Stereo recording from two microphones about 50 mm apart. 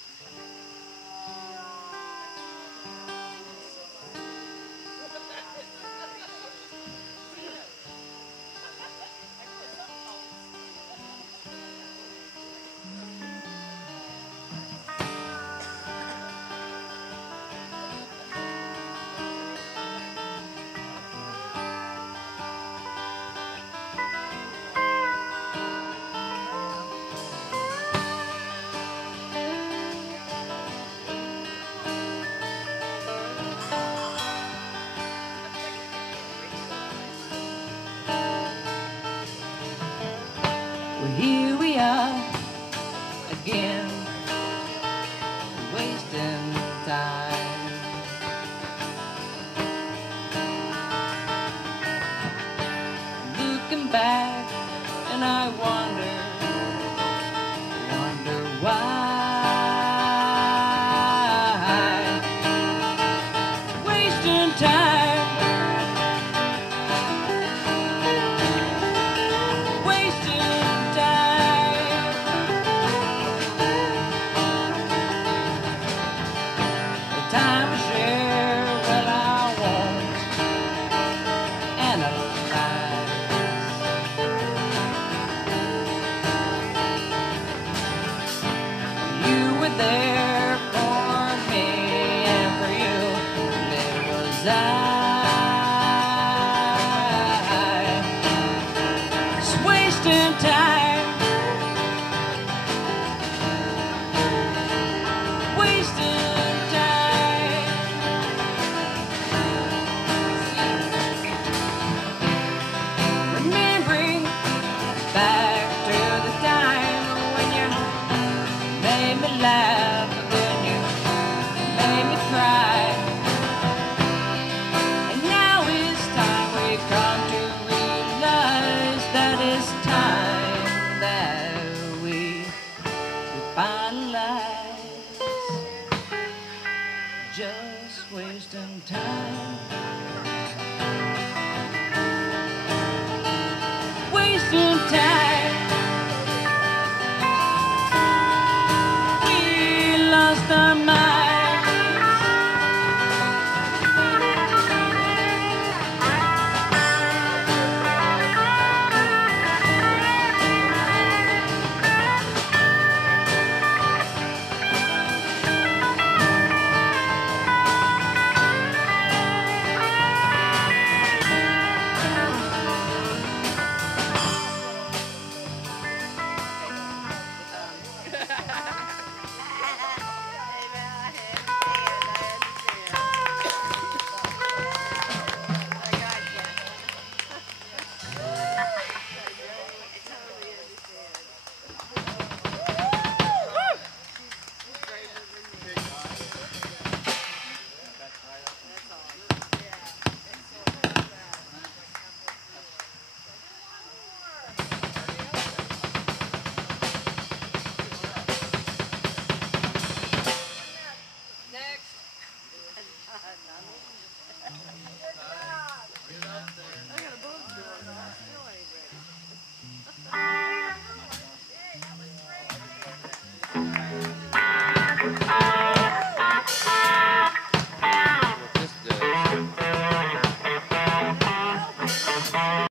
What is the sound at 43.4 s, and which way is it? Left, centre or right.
Music, centre.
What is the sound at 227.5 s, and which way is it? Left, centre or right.
Music, centre.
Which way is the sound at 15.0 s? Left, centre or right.
Centre.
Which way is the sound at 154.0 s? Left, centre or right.
Centre.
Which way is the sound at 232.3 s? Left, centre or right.
Centre.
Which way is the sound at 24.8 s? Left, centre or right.
Centre.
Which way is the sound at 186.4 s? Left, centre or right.
Right.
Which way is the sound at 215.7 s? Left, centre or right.
Right.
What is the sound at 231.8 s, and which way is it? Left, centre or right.
Music, centre.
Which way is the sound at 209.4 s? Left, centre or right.
Centre.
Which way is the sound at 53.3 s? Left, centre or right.
Centre.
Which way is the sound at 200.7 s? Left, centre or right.
Centre.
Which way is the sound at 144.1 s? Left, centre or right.
Centre.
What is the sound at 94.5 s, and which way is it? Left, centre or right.
Music, centre.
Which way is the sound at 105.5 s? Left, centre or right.
Centre.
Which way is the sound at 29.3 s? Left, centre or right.
Centre.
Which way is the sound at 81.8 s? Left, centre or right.
Centre.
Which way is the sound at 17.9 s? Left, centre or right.
Centre.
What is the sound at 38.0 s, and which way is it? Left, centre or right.
Music, centre.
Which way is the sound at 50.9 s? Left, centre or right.
Centre.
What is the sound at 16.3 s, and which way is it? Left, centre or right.
Music, centre.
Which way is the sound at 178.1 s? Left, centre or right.
Right.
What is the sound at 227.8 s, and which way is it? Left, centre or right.
Music, centre.